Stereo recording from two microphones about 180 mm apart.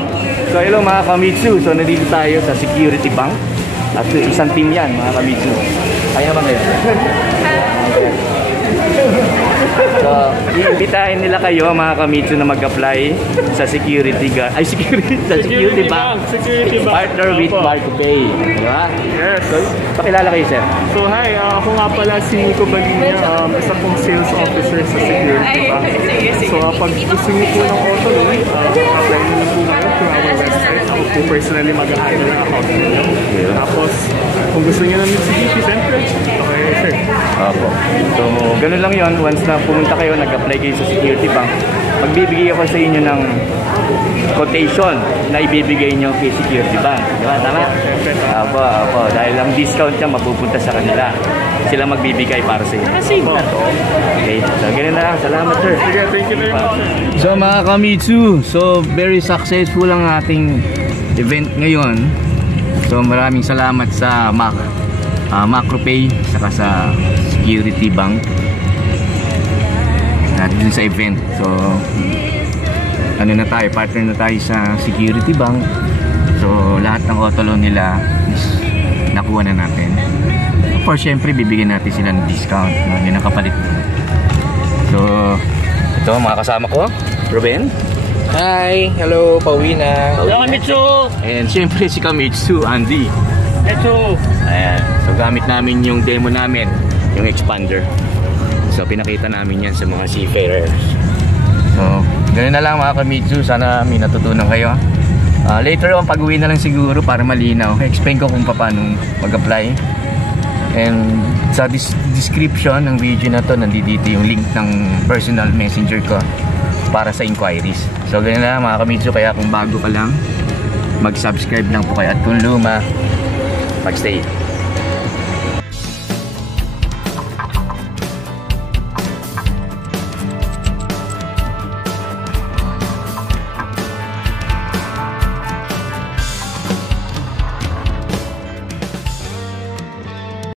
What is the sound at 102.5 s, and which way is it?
Speech, centre (ahead or behind).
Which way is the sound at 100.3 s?
35° right (ahead or behind).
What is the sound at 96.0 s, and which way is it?
Speech, 20° left (ahead or behind).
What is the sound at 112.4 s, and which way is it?
Speech, 10° right (ahead or behind).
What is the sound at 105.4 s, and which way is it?
Speech, centre (ahead or behind).